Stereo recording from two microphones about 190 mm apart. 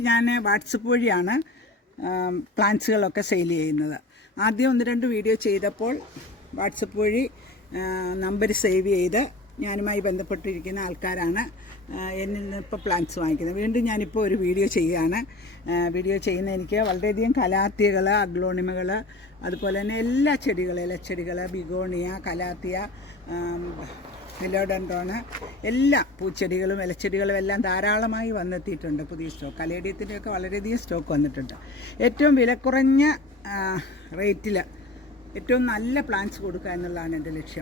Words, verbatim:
ഞാൻ വാട്സപ്പ് വഴിയാണ് പ്ലാന്റ്സുകളൊക്കെ സെയിൽ ചെയ്യുന്നത്. ആദ്യം ഒന്ന് രണ്ട് വീഡിയോ ചെയ്തപ്പോൾ വാട്സപ്പ് വഴി നമ്പർ സേവ് ചെയ്ത് ഞാനുമായി ബന്ധപ്പെട്ടിരിക്കുന്ന ആൾക്കാരാണ് എന്നിൽ നിന്ന് ഇപ്പോൾ പ്ലാന്റ്സ് വാങ്ങിക്കുന്നത്. വീണ്ടും ഞാനിപ്പോൾ ഒരു വീഡിയോ ചെയ്യുകയാണ്. വീഡിയോ ചെയ്യുന്ന എനിക്ക് വളരെയധികം കലാത്തിയകൾ, അഗ്ലോണിമകൾ, അതുപോലെ തന്നെ എല്ലാ ചെടികളും, ഇലച്ചെടികൾ, ബിഗോണിയ, കലാത്തിയ, ഫിലോഡൻഡ്രോണ്, എല്ലാ പൂച്ചെടികളും ഇലച്ചെടികളും എല്ലാം ധാരാളമായി വന്നെത്തിയിട്ടുണ്ട്. പുതിയ സ്റ്റോക്ക്, കലേഡിയത്തിൻ്റെയൊക്കെ വളരെയധികം സ്റ്റോക്ക് വന്നിട്ടുണ്ട്. ഏറ്റവും വിലക്കുറഞ്ഞ റേറ്റിൽ ഏറ്റവും നല്ല പ്ലാന്റ്സ് കൊടുക്കുക എന്നുള്ളതാണ് എൻ്റെ ലക്ഷ്യം.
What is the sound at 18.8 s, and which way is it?
Speech, 65° left (ahead or behind).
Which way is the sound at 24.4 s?
60° left (ahead or behind).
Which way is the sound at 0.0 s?
65° left (ahead or behind).